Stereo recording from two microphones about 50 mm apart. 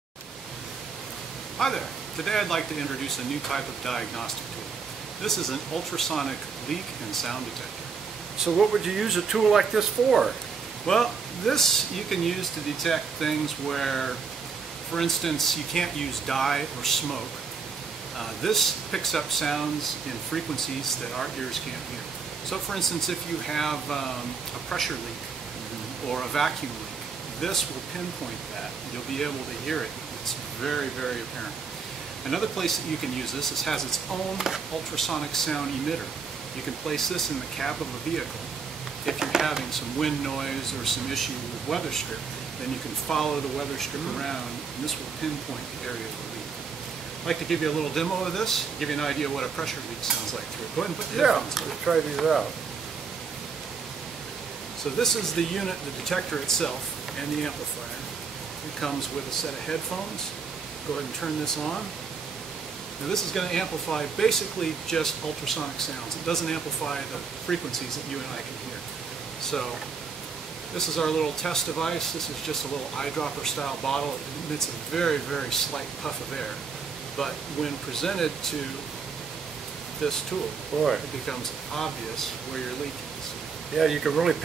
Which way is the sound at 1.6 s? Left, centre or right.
Centre.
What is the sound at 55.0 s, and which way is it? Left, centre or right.
Speech, centre.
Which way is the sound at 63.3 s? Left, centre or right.
Centre.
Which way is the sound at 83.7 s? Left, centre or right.
Centre.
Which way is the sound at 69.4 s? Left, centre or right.
Centre.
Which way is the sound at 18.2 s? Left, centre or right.
Centre.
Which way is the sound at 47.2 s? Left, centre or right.
Centre.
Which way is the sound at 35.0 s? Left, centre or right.
Centre.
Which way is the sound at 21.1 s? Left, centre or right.
Centre.